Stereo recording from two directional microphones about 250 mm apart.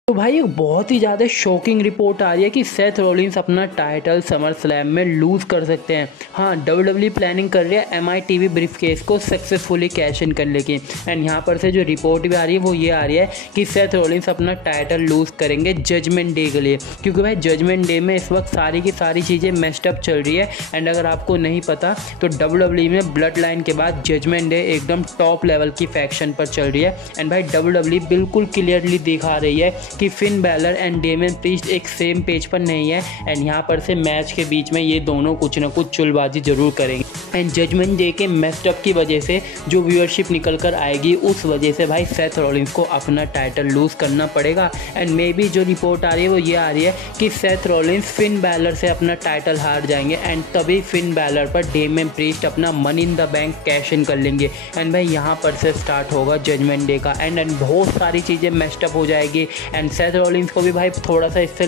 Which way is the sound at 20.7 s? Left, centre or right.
Left.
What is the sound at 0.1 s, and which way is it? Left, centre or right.
Speech, left.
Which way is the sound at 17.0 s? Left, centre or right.
Left.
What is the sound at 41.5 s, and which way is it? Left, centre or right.
Speech, left.